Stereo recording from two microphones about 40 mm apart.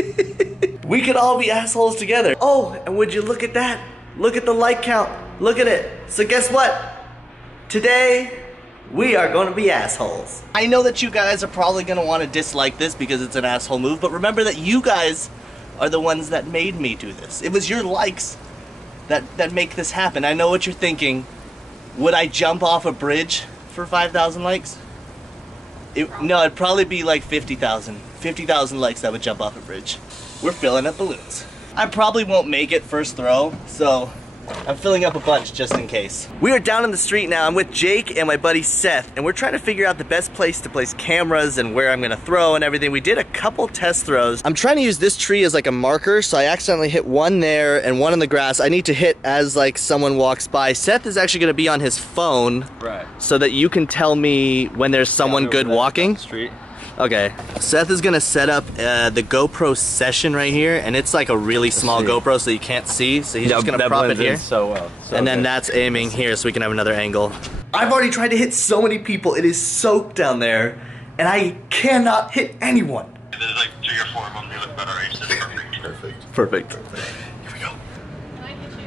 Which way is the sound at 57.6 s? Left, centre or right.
Centre.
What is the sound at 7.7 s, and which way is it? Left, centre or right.
A man's voice, centre.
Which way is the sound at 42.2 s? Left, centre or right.
Centre.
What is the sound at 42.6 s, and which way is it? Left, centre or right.
Speech, left.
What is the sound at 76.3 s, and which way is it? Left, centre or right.
Speech, left.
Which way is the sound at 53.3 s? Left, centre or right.
Left.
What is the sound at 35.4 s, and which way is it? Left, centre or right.
Speech, centre.